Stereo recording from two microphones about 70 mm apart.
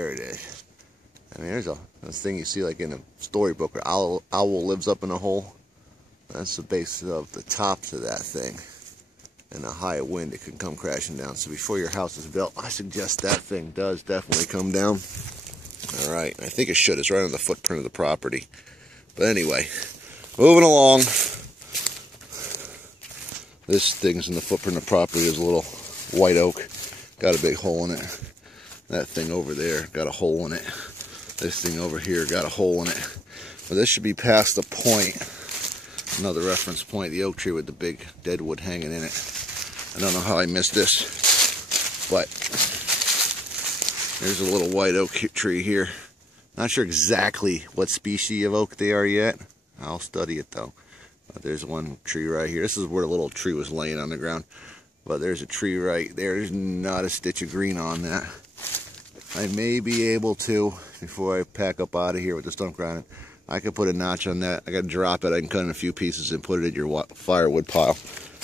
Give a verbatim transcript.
There it is. I mean, there's a this thing you see like in a storybook where owl, owl lives up in a hole. That's the base of the top to that thing. And a high wind, it can come crashing down. So before your house is built, I suggest that thing does definitely come down. Alright, I think it should. It's right on the footprint of the property. But anyway, moving along. This thing's in the footprint of the property. There's a little white oak. Got a big hole in it. That thing over there got a hole in it. This thing over here got a hole in it. But this should be past the point. Another reference point. The oak tree with the big dead wood hanging in it. I don't know how I missed this. But there's a little white oak tree here. Not sure exactly what species of oak they are yet. I'll study it though. But there's one tree right here. This is where the little tree was laying on the ground. But there's a tree right there. There's not a stitch of green on that. I may be able to, before I pack up out of here with the stump grinding, I could put a notch on that. I got to drop it. I can cut in a few pieces and put it in your firewood pile.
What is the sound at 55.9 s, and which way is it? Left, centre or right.
Speech, centre.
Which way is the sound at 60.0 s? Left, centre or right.
Centre.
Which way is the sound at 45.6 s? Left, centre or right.
Centre.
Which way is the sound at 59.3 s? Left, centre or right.
Centre.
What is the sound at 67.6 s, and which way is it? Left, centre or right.
Speech, centre.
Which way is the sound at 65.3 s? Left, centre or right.
Centre.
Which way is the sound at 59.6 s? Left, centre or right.
Right.